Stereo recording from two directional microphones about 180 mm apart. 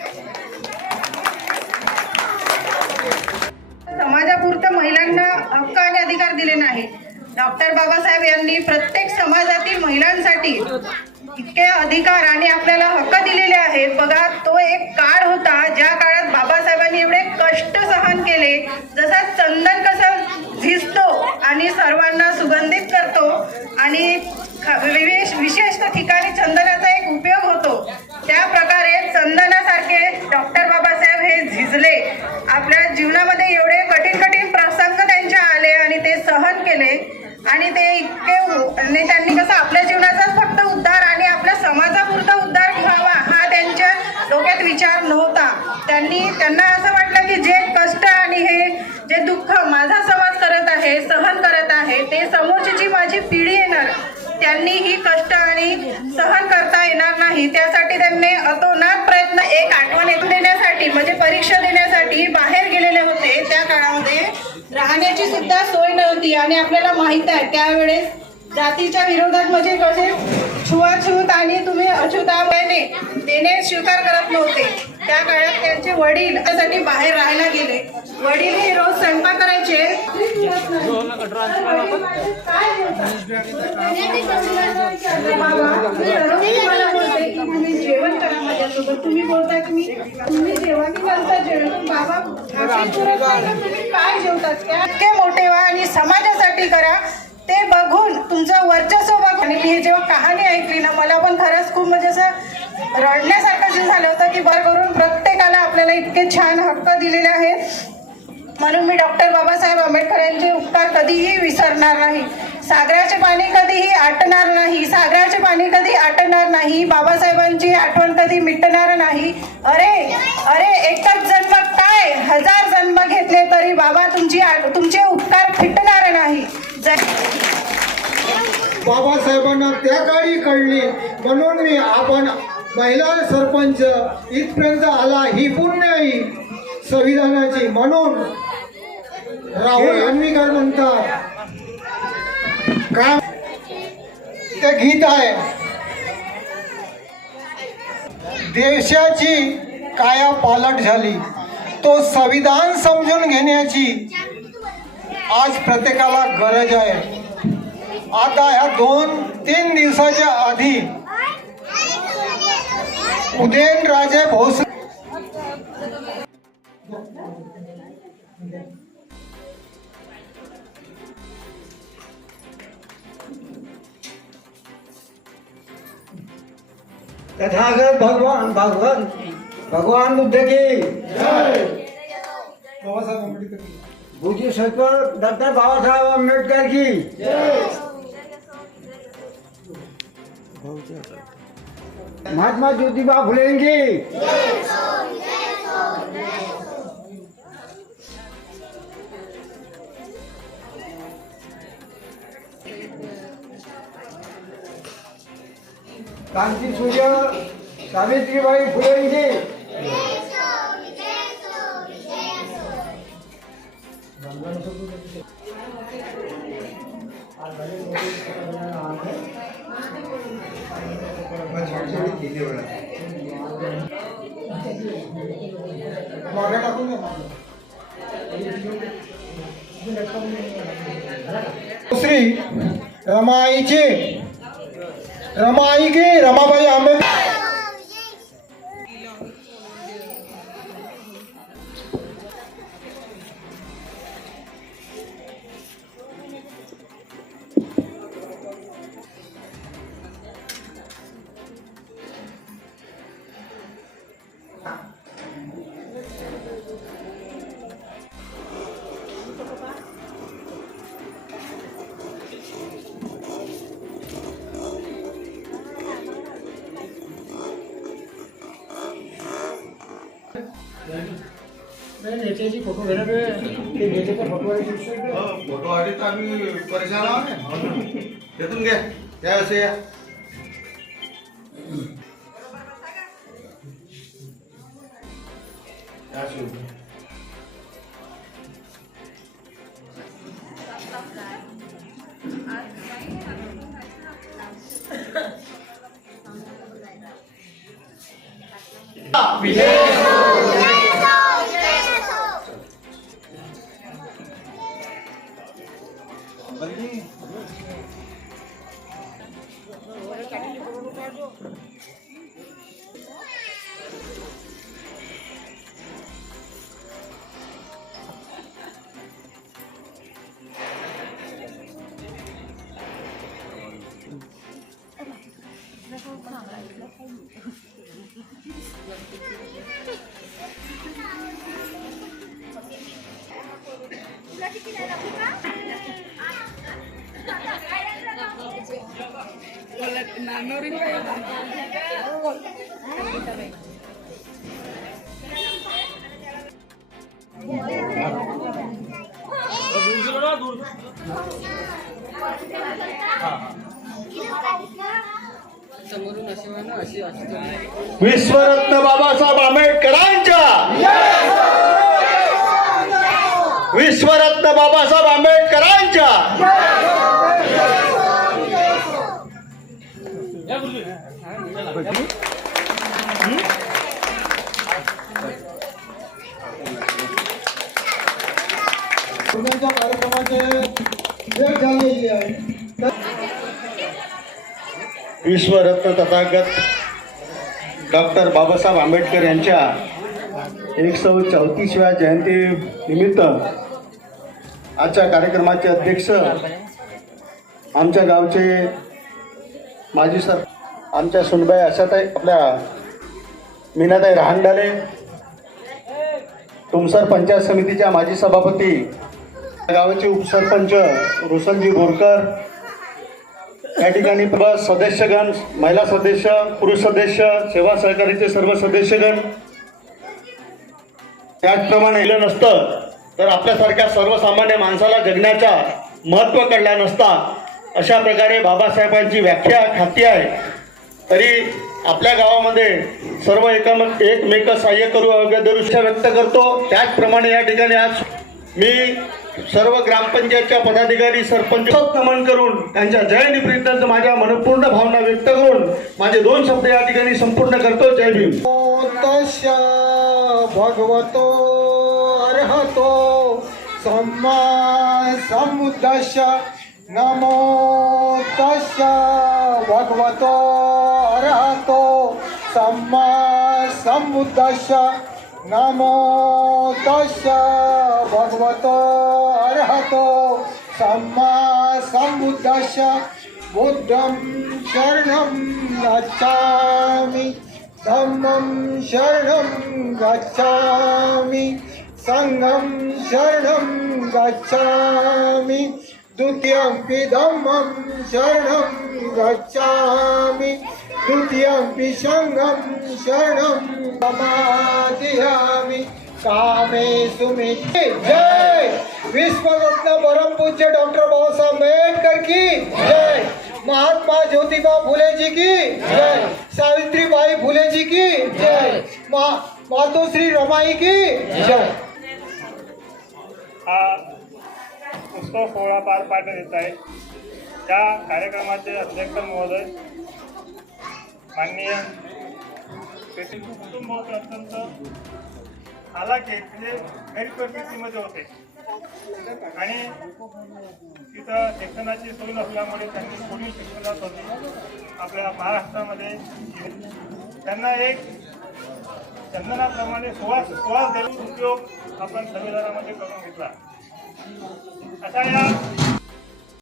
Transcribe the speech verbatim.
समाजापुरतं महिलांना हक्क आणि अधिकार दिले नाही. डॉक्टर बाबासाहेब यांनी प्रत्येक समाजातील महिलांसाठी इतके अधिकार आणि आपल्याला हक्क दिलेले आहेत. बघा, तो एक काळ होता ज्या काळात बाबासाहेबांनी एवढे कष्ट सहन केले. जसा चंदन कसं झिजतो आणि सर्वांना सुगंधित करतो आणि विशेष विशेष ठिकाणी चंदनाचा एक उपयोग होतो, त्या प्रकारे चंदनासारखे डॉक्टर बाबासाहेब हे झिजले. आपल्या जीवनामध्ये एवढे कठीण कठीण प्रसंग त्यांच्या आले आणि ते सहन केले आणि ते इतके आणि त्यांनी कसं आपल्या जीवनाचाच फक्त उद्धार आणि आपल्या समाजापुरता उद्धार व्हावा हा त्यांच्या डोक्यात विचार नव्हता. त्यांनी त्यांना असं वाटलं की जे कष्ट आणि हे जे दुःख माझा समाज करत आहे, सहन करत आहे, ते समोरची जी माझी पिढी येणार त्यांनी ही कष्ट आणि सहन करता येणार नाही. त्यासाठी त्यांनी अतोनात प्रयत्न एक आठवण देण्यासाठी म्हणजे परीक्षा देण्यासाठी बाहेर गेलेले होते. त्या काळामध्ये राहण्याची सुद्धा सोय नव्हती आणि आपल्याला माहित आहे त्यावेळेस जातीच्या विरोधात म्हणजे कसे छुआछूत आणि तुम्ही अछूताने देणे स्वीकार करत नव्हते. त्या काळात त्यांचे वडील त्यासाठी बाहेर राहायला गेले. वडील हे रोज स्वयंपाक करायचे. जेवण करा माझ्यासोबत. तुम्ही बोलता की मी तुम्ही जेव्हा मी नंतर जेवण बाबा तुम्ही काय जेवतात त्या मोठे व्हा आणि समाजासाठी करा. ते बघून तुमचं वर्चस्व बघून आणि मी जेव्हा कहाणी ऐकली ना मला पण खरंच खूप म्हणजे असं रडण्यासारखं जे झालं होतं की बरं करून प्रत्येकाला आपल्याला इतके छान हक्क दिलेले आहेत. म्हणून मी डॉक्टर बाबासाहेब आंबेडकर यांचे उपकार कधीही विसरणार नाही. सागराचे पाणी कधीही आटणार नाही. सागराचे पाणी कधी आटणार नाही. बाबासाहेबांची आठवण कधी मिटणार नाही. अरे अरे एकच जन्म काय हजार जन्म घेतले तरी बाबा तुमची तुमचे उपकार फिटणार नाही. बाबासाहेबांना त्या काळी कळली म्हणून मी आपण महिला सरपंच इथपर्यंत आला ही पुण्य संविधानाची. म्हणून राहुल अन्वीकर म्हणतात का ते गीत आहे, देशाची काया पालट झाली तो संविधान समजून घेण्याची आज प्रत्येकाला गरज आहे. आता ह्या दोन तीन दिवसाच्या आधी उदयनराजे भोसले तथागत भगवान भगवान भगवान बुद्ध की बाबासाहेब आंबेडकर पूज्य सरकार डॉक्टर बाबासाहेब आंबेडकर की महात्मा ज्योतिबा फुले की क्रांती सूर्य सावित्रीबाई फुले की श्री रमाईचे रमाई के रमाबाई आंबेडकर नेत्याची फोटो घेणार ते नेत्याचा फोटो फोटो आधी तर आम्ही परेशान आहोत ना तिथून घ्या त्या असे या Nanorin kayo ba? Oo. दूर से लड़ा दूर विश्वरत्न बाबासाहेब आंबेडकरांच्या विश्वरत्न बाबासाहेब आंबेडकरांच्या विश्वरत्न तथागत डॉक्टर बाबासाहेब आंबेडकर यांच्या एकशे चौतीसव्या जयंती निमित्त आजच्या कार्यक्रमाचे अध्यक्ष आमच्या गावचे माजी सर आमच्या सुनबाई आशाताई आपल्या मीनाताई रहांडाले तुमसर पंचायत समितीच्या माजी सभापती गावाचे उपसरपंच रुसलजी बोरकर या ठिकाणी सदस्यगण महिला सदस्य पुरुष सदस्य सेवा सहकारीचे सर्व सदस्यगण त्याचप्रमाणे केलं नसतं तर आपल्यासारख्या सर्वसामान्य माणसाला जगण्याचा महत्त्व कळला नसता अशा प्रकारे बाबासाहेबांची व्याख्या खाती आहे. तरी आपल्या गावामध्ये सर्व एकम एकमेक सहाय्य करू अगोदर व्यक्त करतो. त्याचप्रमाणे या ठिकाणी आज मी सर्व ग्रामपंचायतच्या पदाधिकारी सरपंच नमन करून त्यांच्या जयंतीनिमित्त माझ्या मनपूर्ण भावना व्यक्त करून माझे दोन शब्द या ठिकाणी संपूर्ण करतो. जय भीम. तस्य भगवतो अर्हतो सम्मा सम्बुद्धस्य नमो तस्य भगवतो अर्हतो सम्मा सम्बुद्धस्य नमो तस्य भगवतो अर्हतो सम्मा सम्बुद्धस्य बुद्धं शरणं गच्छामि धम्मं शरणं गच्छामि संघं शरणं गच्छामि द्वितीयंपि धम्मं शरणं गच्छामि द्वितीयंपि संघं शरणं समाधियामि कामे सुमिते. जय विश्वरत्न परम पूज्य डॉक्टर बाबासाहेब आंबेडकर की जय. महात्मा ज्योतिबा फुले जी की जय. सावित्रीबाई फुले जी की जय. मा मातोश्री रमाई की जय. हा उत्सव सोहळा पार पाडण्यात येत आहे. या कार्यक्रमाचे अध्यक्ष महोदय माननीय कुटुंब होते अत्यंत हालाकी म्हणजे गरीब परिस्थितीमध्ये होते आणि तिथं शिक्षणाची सोय नसल्यामुळे त्यांनी पुढील शिक्षणासाठी आपल्या महाराष्ट्रामध्ये त्यांना एक चंदनाप्रमाणे सुवास सुवास देऊन उपयोग आपण संविधानामध्ये करून घेतला. अशा या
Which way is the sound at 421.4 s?
80° right.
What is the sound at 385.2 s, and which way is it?
A man's voice, 80° right.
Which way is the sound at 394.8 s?
90° right.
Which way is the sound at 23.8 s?
45° right (ahead or behind).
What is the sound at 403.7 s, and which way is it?
A man's voice, centre (ahead or behind).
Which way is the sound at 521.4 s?
50° right (ahead or behind).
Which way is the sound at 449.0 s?
75° right (ahead or behind).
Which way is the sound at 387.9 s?
80° right.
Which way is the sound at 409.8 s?
45° right (ahead or behind).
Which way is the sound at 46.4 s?
55° right (ahead or behind).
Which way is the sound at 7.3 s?
40° right (ahead or behind).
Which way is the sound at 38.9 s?
55° right (ahead or behind).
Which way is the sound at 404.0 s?
5° right (ahead or behind).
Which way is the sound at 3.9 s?
50° right (ahead or behind).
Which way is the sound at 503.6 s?
80° right.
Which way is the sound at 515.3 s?
55° right (ahead or behind).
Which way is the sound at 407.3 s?
50° right (ahead or behind).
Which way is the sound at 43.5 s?
90° right.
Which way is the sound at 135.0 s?
90° right.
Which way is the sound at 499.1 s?
70° right (ahead or behind).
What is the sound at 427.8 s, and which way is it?
A man's voice, 90° right.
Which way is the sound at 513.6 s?
65° right (ahead or behind).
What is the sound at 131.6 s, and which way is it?
A man's voice, 90° right.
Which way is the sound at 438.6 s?
75° right (ahead or behind).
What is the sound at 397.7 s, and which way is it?
A man's voice, 85° right.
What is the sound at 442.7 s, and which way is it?
A man's voice, 90° right.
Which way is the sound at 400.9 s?
20° left (ahead or behind).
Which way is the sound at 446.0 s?
80° right.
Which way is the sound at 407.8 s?
25° right (ahead or behind).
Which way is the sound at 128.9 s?
80° right.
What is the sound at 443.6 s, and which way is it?
A man's voice, 80° right.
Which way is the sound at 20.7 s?
50° right (ahead or behind).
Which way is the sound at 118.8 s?
40° right (ahead or behind).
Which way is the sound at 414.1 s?
55° right (ahead or behind).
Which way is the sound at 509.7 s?
60° right (ahead or behind).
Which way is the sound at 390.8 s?
65° right (ahead or behind).